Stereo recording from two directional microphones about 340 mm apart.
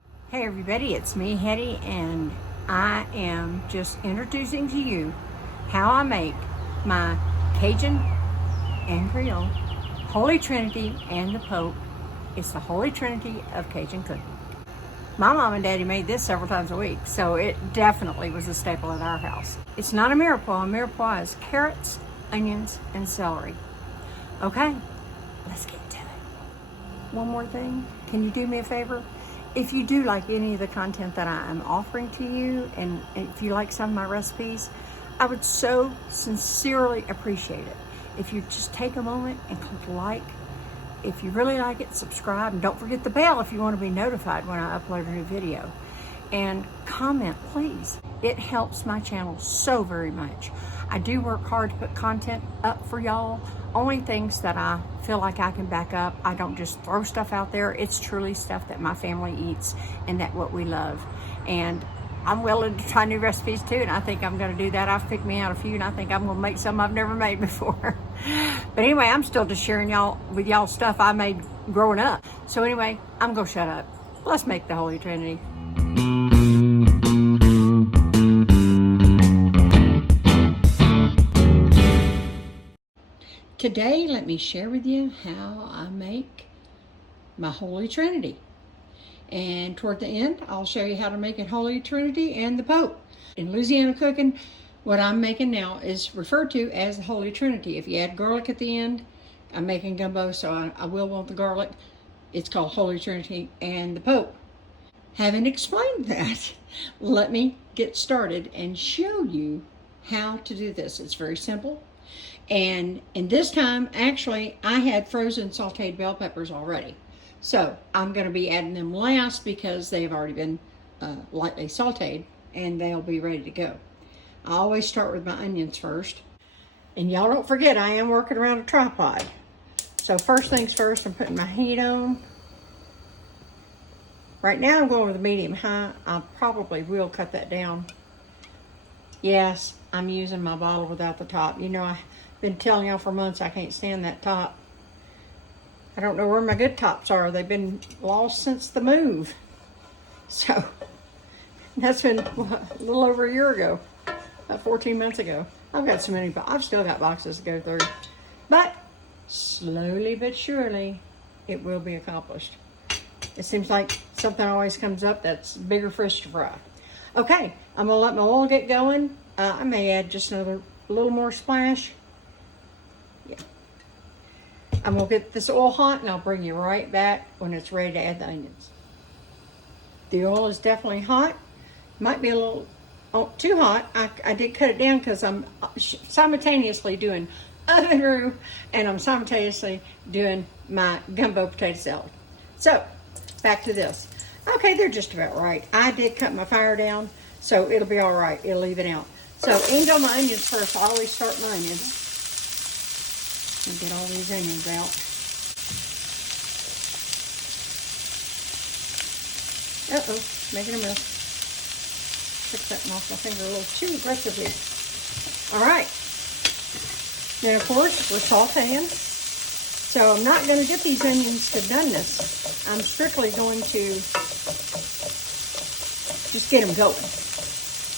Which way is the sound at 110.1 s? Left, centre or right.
Centre.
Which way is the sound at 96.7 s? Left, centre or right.
Centre.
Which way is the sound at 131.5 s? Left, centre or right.
Centre.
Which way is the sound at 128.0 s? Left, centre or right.
Centre.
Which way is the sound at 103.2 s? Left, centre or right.
Centre.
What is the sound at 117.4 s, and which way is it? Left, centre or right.
A woman's voice, centre.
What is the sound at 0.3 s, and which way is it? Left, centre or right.
A woman's voice, centre.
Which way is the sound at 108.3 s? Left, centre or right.
Centre.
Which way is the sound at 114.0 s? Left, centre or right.
Centre.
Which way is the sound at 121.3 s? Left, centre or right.
Centre.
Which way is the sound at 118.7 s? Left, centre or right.
Centre.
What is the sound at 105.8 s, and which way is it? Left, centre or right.
Speech, centre.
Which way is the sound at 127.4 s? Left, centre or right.
Centre.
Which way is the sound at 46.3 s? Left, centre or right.
Centre.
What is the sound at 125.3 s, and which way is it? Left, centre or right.
A woman's voice, centre.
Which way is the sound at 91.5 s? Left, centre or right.
Centre.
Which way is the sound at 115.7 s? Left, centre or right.
Centre.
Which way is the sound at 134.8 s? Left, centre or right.
Centre.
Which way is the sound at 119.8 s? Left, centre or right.
Centre.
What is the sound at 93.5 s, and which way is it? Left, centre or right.
Speech, centre.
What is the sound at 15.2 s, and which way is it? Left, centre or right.
A woman's voice, centre.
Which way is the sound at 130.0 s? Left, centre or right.
Centre.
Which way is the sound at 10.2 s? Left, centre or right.
Centre.